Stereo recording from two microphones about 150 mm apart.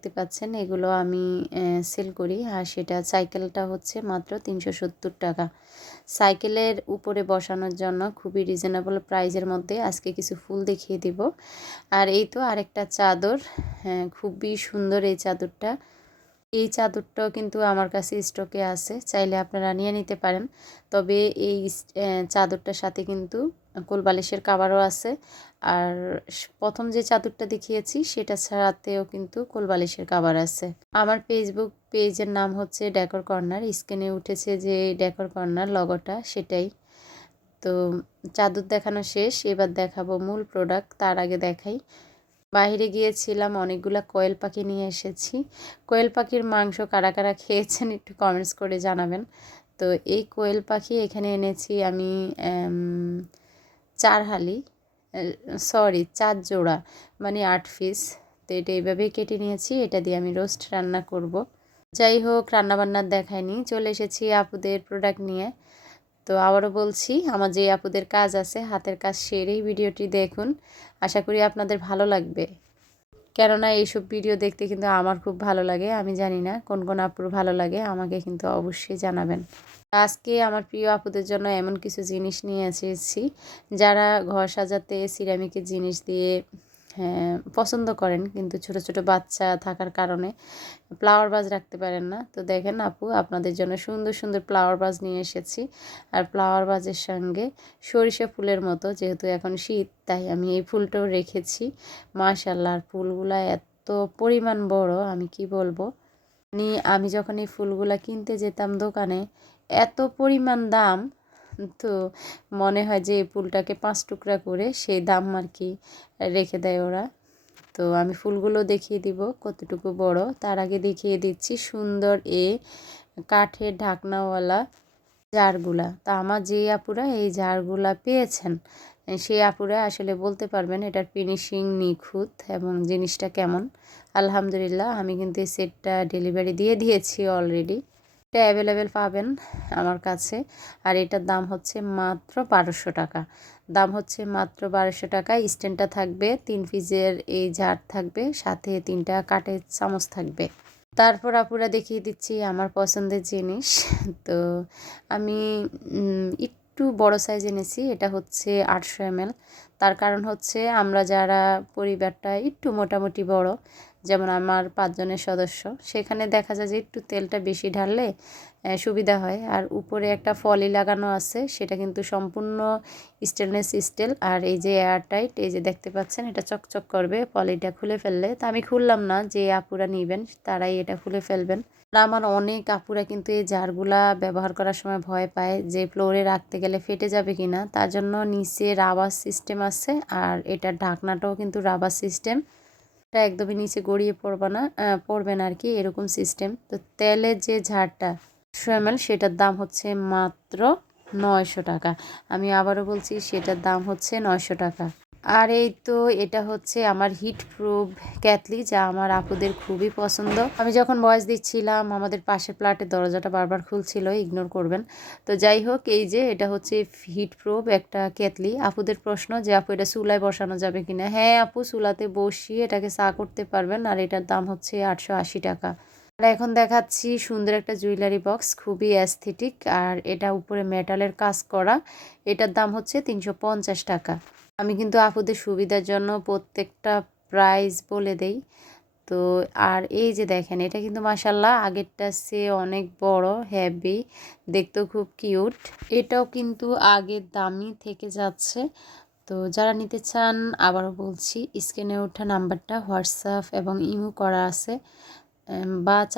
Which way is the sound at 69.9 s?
25° left (ahead or behind).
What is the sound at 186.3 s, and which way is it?
Speech, 25° left (ahead or behind).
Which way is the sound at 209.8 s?
20° left (ahead or behind).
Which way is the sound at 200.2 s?
30° left (ahead or behind).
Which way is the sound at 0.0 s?
25° left (ahead or behind).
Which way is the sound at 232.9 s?
20° left (ahead or behind).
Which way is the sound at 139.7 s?
20° left (ahead or behind).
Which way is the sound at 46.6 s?
25° left (ahead or behind).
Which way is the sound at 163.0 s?
20° left (ahead or behind).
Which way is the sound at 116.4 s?
25° left (ahead or behind).